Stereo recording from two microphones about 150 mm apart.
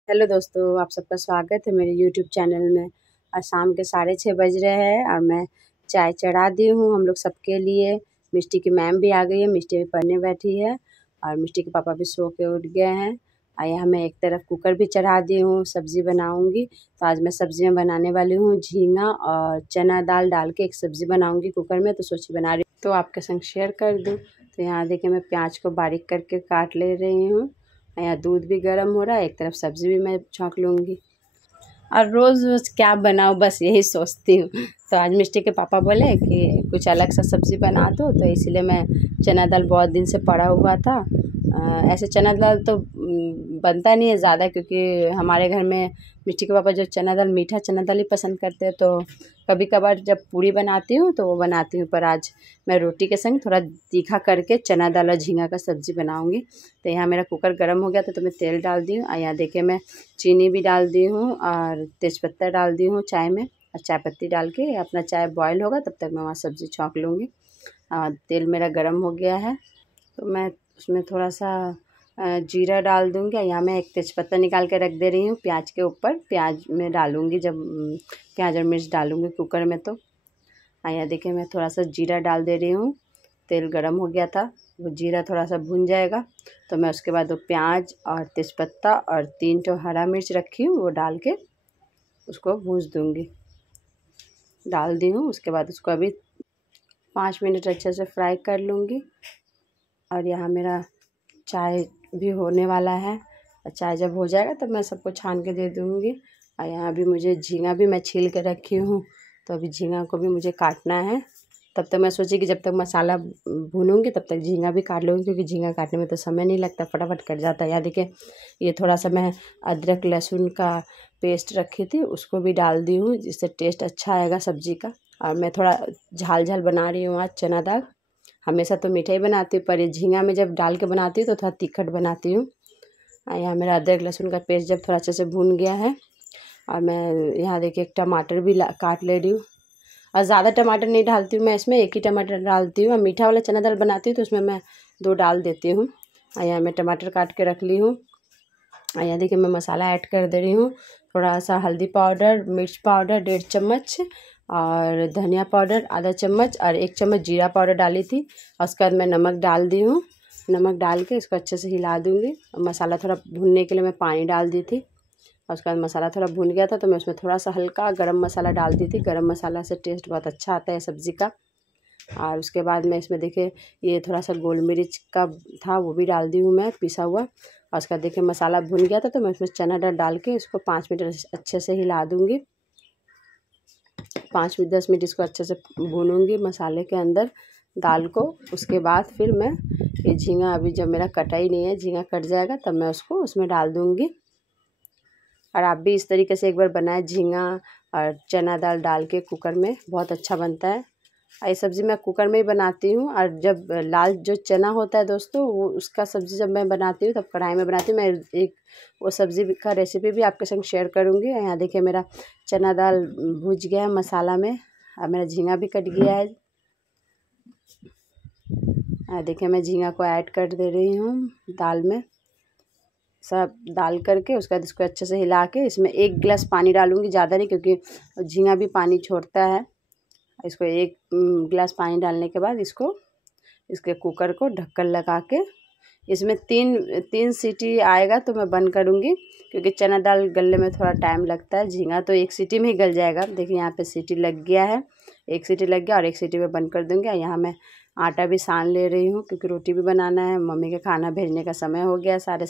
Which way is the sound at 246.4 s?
15° left (ahead or behind).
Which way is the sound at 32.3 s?
35° left (ahead or behind).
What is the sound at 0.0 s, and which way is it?
Speech, 15° left (ahead or behind).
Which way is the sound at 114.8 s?
30° left (ahead or behind).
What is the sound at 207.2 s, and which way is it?
Speech, 20° left (ahead or behind).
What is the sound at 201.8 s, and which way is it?
Speech, 10° left (ahead or behind).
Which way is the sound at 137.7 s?
30° left (ahead or behind).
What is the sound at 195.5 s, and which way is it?
Speech, 15° left (ahead or behind).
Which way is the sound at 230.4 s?
10° left (ahead or behind).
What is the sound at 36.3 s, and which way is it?
Speech, 25° left (ahead or behind).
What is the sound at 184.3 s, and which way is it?
Speech, 25° left (ahead or behind).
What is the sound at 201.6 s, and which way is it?
Speech, 30° left (ahead or behind).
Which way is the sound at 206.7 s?
10° left (ahead or behind).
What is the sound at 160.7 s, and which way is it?
Speech, 25° left (ahead or behind).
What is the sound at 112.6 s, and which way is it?
Speech, 30° left (ahead or behind).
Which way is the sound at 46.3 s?
25° left (ahead or behind).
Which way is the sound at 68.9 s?
15° left (ahead or behind).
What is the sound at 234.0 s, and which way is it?
Speech, 5° left (ahead or behind).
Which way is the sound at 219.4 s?
10° left (ahead or behind).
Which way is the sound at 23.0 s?
20° left (ahead or behind).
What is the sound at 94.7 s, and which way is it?
Speech, 15° left (ahead or behind).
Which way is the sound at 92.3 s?
5° left (ahead or behind).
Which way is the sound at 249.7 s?
5° left (ahead or behind).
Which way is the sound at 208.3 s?
10° left (ahead or behind).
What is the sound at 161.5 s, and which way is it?
Speech, 35° left (ahead or behind).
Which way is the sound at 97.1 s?
15° left (ahead or behind).